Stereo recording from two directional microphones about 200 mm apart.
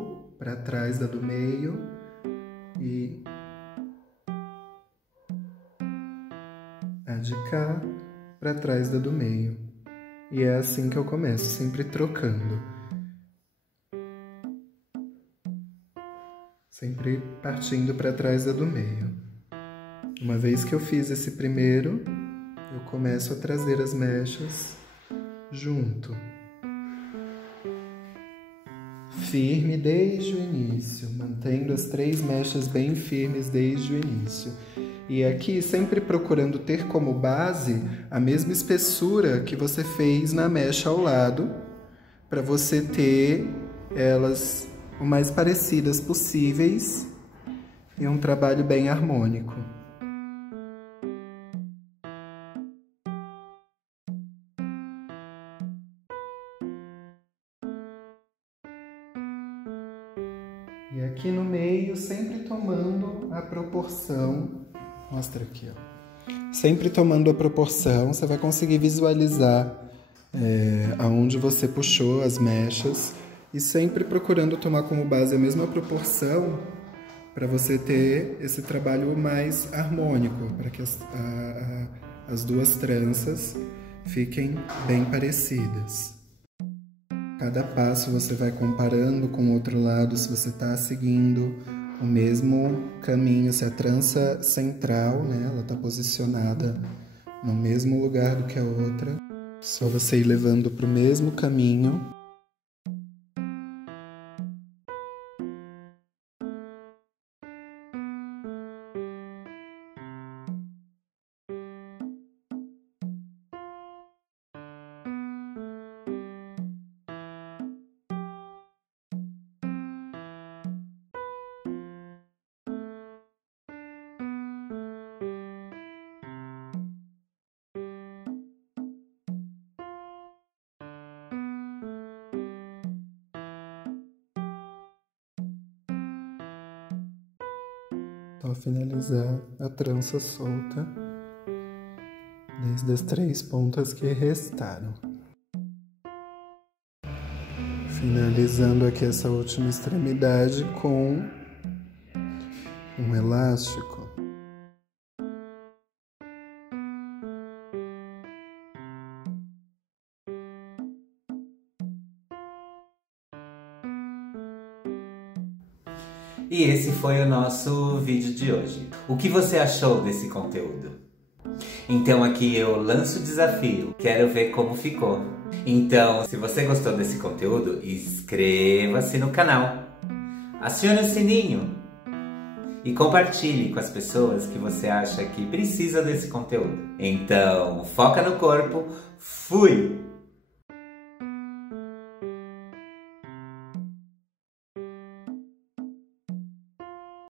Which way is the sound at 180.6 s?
10° right (ahead or behind).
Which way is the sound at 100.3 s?
20° left (ahead or behind).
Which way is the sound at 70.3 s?
15° left (ahead or behind).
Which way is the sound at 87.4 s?
55° right (ahead or behind).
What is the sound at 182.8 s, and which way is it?
Speech, 10° right (ahead or behind).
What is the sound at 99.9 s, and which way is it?
Speech, centre (ahead or behind).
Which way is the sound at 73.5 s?
20° right (ahead or behind).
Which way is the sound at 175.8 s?
10° right (ahead or behind).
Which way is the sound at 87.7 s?
55° right (ahead or behind).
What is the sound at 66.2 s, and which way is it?
Speech, 40° left (ahead or behind).